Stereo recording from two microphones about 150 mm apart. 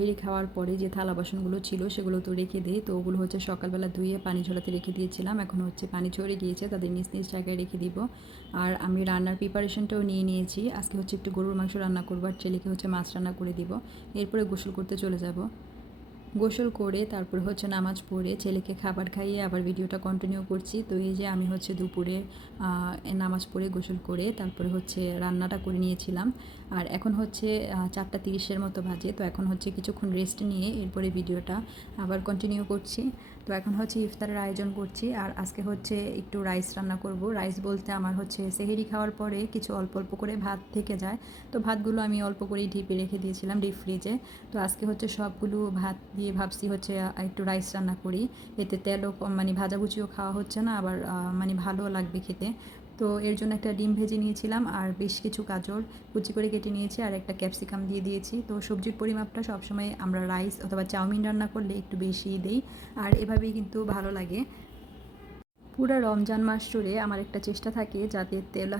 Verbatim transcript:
বেড়ে খাওয়ার পরে যে থালা বাসনগুলো ছিল সেগুলো তো রেখে দিই। তো ওগুলো হচ্ছে সকালবেলা ধুয়ে পানি ঝরাতে রেখে দিয়েছিলাম, এখন হচ্ছে পানি ঝরে গিয়েছে, তাদের নিজ নিজ জায়গায় রেখে দিব। আর আমি রান্নার প্রিপারেশনটাও নিয়ে নিয়েছি, আজকে হচ্ছে একটু গরুর মাংস রান্না করবো আর ছেলেকে হচ্ছে মাছ রান্না করে দিব। এরপরে গোসল করতে চলে যাব। গোসল করে তারপরে হচ্ছে নামাজ পড়ে ছেলেকে খাবার খাইয়ে আবার ভিডিওটা কন্টিনিউ করছি। তো এই যে আমি হচ্ছে দুপুরে নামাজ পড়ে গোসল করে তারপরে হচ্ছে রান্নাটা করে নিয়েছিলাম। আর এখন হচ্ছে চারটা তিরিশের মতো বাজে। তো এখন হচ্ছে কিছুক্ষণ রেস্ট নিয়ে এরপরে ভিডিওটা আবার কন্টিনিউ করছি। তো এখন হচ্ছে ইফতারের আয়োজন করছি। আর আজকে হচ্ছে একটু রাইস রান্না করব। রাইস বলতে আমার হচ্ছে সেহেরি খাওয়ার পরে কিছু অল্প অল্প করে ভাত থেকে যায়, তো ভাতগুলো আমি অল্প করেই ডিপে রেখে দিয়েছিলাম ডিপ ফ্রিজে। তো আজকে হচ্ছে সবগুলো ভাত দিয়ে ভাবছি হচ্ছে একটু রাইস রান্না করি, এতে তেলও কম, মানে ভাজাভুজিও খাওয়া হচ্ছে না, আবার মানে ভালো লাগবে খেতে। তো এর জন্য একটা ডিম ভেজে নিয়েছিলাম আর বেশ কিছু গাজর কুচি করে কেটে নিয়েছি আর একটা ক্যাপসিকাম দিয়ে দিয়েছি। তো সবজির পরিমাপটা সবসময় আমরা রাইস অথবা চাউমিন রান্না করলে একটু বেশিই দিই, আর এভাবেই কিন্তু ভালো লাগে। পুরো রমজান মাস জুড়ে আমার একটা চেষ্টা থাকে যাতে তেলা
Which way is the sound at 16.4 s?
35° right (ahead or behind).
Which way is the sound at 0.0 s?
35° right (ahead or behind).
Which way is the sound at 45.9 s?
25° right (ahead or behind).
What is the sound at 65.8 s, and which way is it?
A woman's voice, 25° right (ahead or behind).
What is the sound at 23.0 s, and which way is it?
A woman's voice, 35° right (ahead or behind).